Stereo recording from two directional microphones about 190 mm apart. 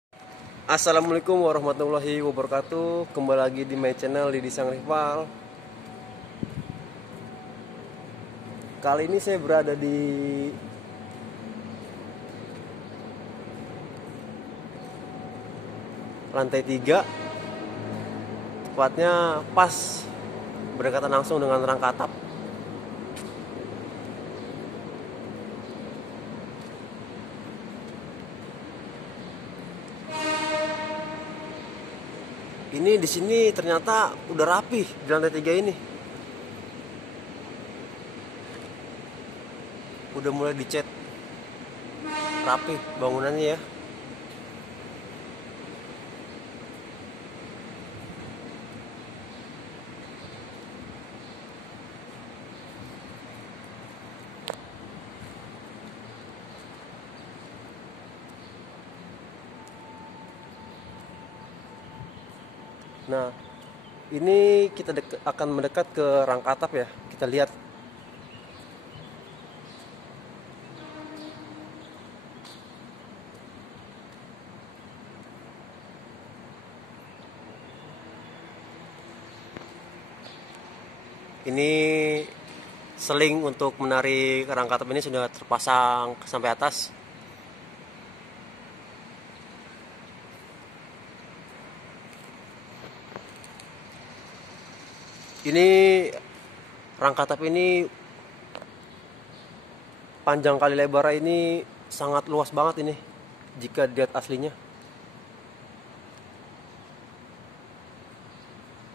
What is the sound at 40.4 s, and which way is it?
A man's voice, centre (ahead or behind).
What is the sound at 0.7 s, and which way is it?
Speech, centre (ahead or behind).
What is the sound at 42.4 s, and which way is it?
A man's voice, 5° right (ahead or behind).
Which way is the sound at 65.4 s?
5° right (ahead or behind).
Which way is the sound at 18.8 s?
5° right (ahead or behind).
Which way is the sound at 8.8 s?
15° right (ahead or behind).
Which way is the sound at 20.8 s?
Centre (ahead or behind).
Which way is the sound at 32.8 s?
10° right (ahead or behind).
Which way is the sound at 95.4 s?
Centre (ahead or behind).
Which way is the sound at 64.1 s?
10° right (ahead or behind).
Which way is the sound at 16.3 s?
5° right (ahead or behind).